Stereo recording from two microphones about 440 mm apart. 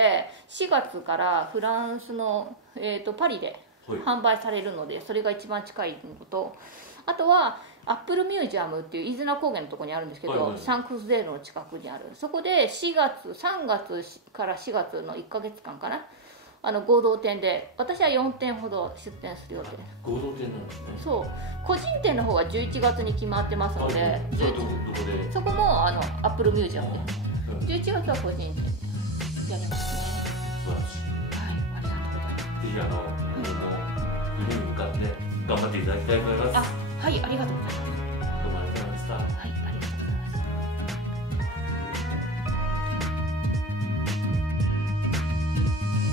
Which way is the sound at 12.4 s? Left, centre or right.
Right.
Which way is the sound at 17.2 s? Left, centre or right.
Right.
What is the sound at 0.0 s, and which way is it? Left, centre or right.
A woman's voice, right.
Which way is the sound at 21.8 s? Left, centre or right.
Right.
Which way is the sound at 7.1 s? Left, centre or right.
Right.